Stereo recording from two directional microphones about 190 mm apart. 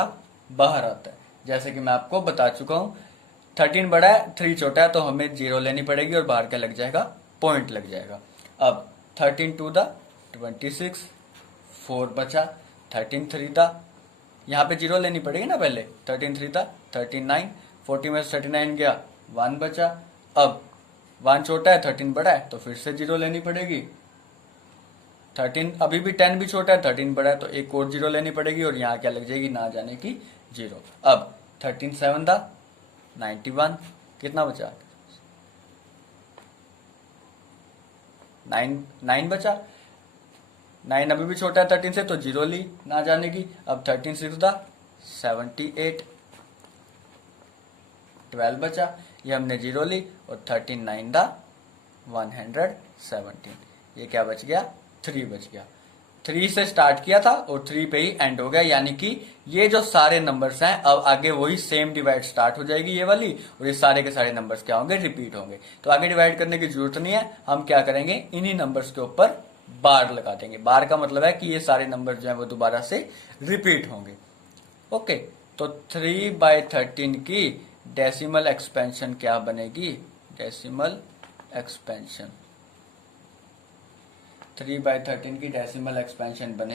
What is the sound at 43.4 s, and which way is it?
Speech, 25° right (ahead or behind).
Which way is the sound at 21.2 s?
25° right (ahead or behind).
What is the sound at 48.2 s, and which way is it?
Speech, 25° right (ahead or behind).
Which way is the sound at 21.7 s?
25° right (ahead or behind).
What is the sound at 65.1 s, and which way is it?
A man's voice, 25° right (ahead or behind).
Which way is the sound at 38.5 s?
20° right (ahead or behind).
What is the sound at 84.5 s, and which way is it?
Speech, 25° right (ahead or behind).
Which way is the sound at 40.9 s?
25° right (ahead or behind).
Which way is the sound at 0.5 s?
30° right (ahead or behind).